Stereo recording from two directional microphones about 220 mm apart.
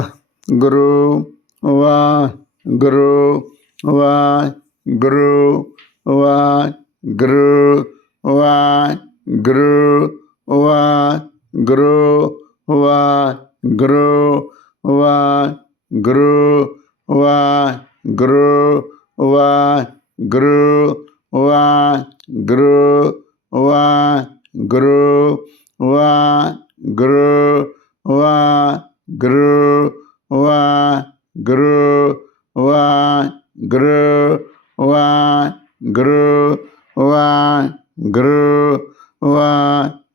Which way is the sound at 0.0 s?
30° left (ahead or behind).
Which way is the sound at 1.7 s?
30° left (ahead or behind).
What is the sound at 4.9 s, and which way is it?
Speech, 50° left (ahead or behind).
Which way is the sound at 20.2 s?
30° left (ahead or behind).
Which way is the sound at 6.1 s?
25° left (ahead or behind).